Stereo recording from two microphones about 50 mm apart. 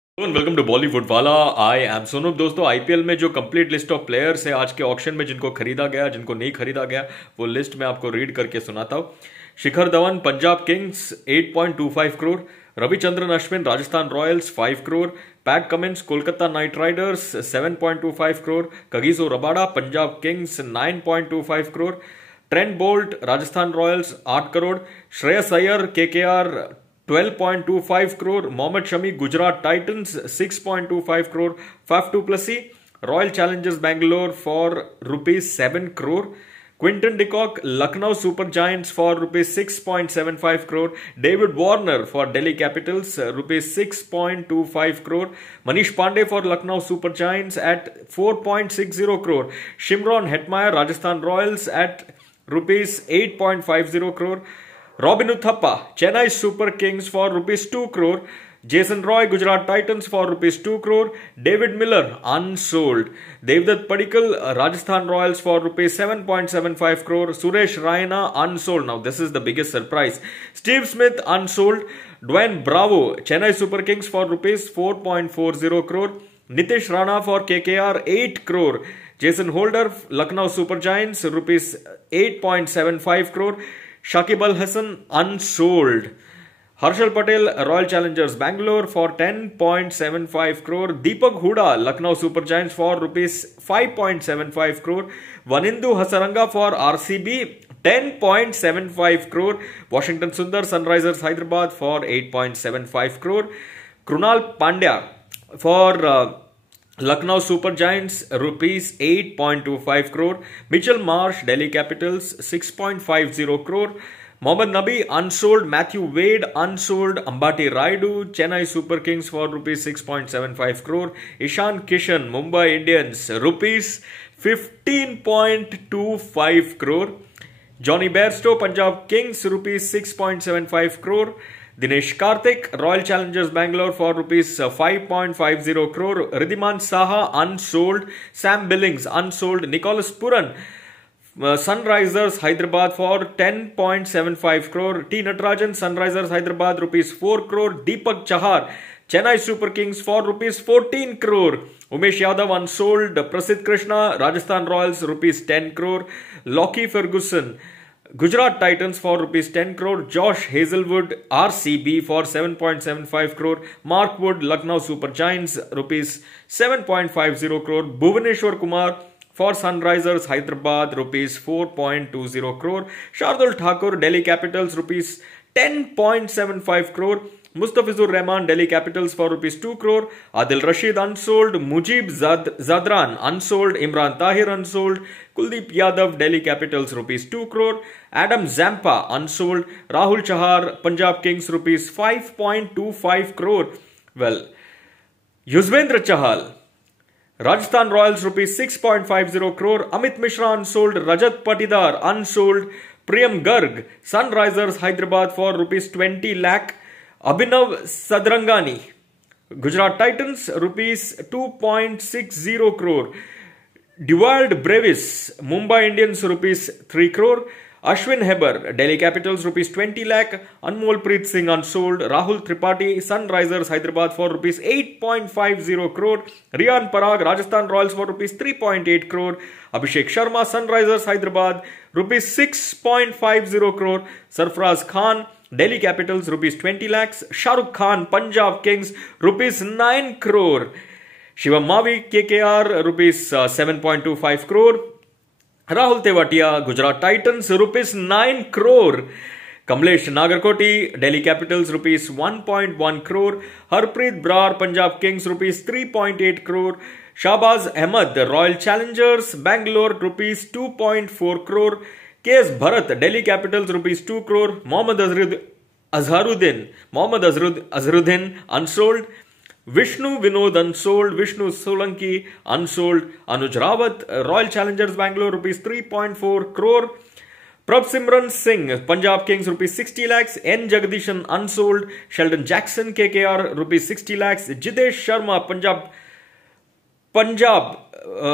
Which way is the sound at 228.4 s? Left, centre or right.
Centre.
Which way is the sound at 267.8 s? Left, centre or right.
Centre.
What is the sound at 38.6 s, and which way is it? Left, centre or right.
Speech, centre.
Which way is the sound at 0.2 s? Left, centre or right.
Centre.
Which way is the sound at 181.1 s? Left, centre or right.
Right.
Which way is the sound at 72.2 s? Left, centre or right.
Right.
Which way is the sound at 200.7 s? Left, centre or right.
Right.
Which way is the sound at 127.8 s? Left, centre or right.
Right.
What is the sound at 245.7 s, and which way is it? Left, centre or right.
A man's voice, right.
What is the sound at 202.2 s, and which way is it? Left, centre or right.
Speech, right.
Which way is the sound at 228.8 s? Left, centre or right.
Right.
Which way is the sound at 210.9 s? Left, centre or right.
Right.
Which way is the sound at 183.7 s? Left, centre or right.
Right.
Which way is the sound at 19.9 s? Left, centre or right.
Right.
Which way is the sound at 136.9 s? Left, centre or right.
Centre.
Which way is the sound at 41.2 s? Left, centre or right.
Centre.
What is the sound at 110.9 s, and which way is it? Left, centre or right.
Speech, right.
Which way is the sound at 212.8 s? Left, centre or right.
Right.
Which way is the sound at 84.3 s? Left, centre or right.
Right.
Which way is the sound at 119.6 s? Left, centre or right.
Centre.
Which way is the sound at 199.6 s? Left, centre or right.
Right.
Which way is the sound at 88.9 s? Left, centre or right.
Right.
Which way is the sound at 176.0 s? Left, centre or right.
Right.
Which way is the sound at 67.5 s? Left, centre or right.
Right.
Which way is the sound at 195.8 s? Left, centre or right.
Right.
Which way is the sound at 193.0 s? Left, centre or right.
Right.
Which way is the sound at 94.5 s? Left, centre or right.
Right.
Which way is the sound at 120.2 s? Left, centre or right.
Right.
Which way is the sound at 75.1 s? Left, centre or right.
Centre.